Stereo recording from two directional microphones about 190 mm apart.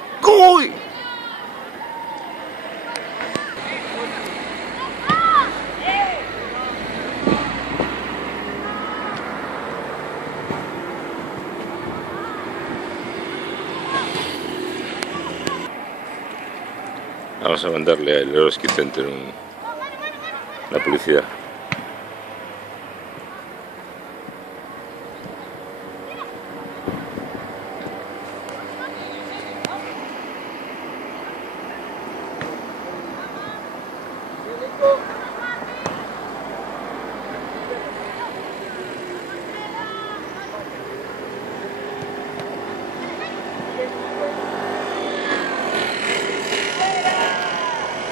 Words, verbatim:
Cui! Vamos a mandarle a él, los que intenten un, la publicidad.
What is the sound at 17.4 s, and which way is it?
Speech, centre (ahead or behind).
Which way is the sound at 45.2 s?
30° right (ahead or behind).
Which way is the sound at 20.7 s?
10° right (ahead or behind).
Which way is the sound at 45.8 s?
45° right (ahead or behind).